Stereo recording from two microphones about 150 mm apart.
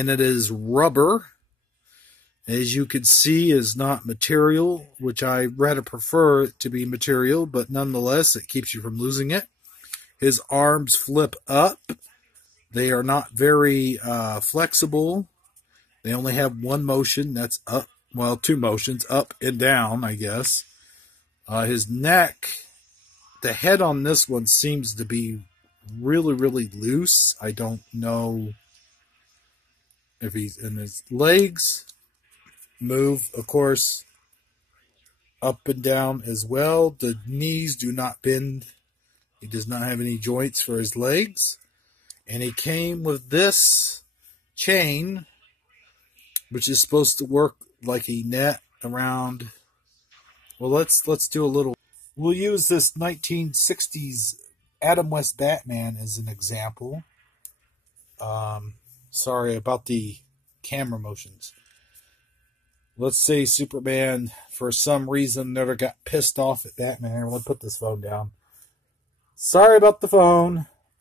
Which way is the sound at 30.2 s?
20° left (ahead or behind).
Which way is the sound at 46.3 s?
15° left (ahead or behind).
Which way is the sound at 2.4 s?
10° left (ahead or behind).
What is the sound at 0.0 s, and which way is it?
Speech, 15° left (ahead or behind).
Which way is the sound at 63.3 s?
5° left (ahead or behind).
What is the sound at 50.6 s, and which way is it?
Speech, 15° left (ahead or behind).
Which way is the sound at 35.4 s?
15° left (ahead or behind).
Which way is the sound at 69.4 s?
30° left (ahead or behind).